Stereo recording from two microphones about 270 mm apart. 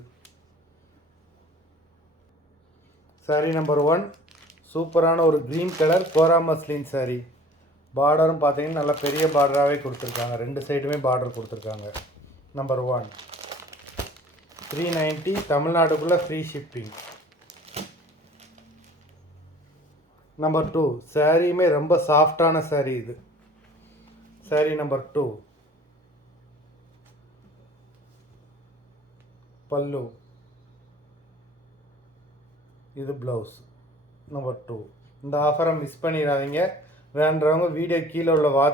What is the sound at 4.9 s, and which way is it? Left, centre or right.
Speech, centre.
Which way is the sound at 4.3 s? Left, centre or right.
Centre.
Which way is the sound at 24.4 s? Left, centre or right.
Centre.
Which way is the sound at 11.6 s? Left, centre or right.
Left.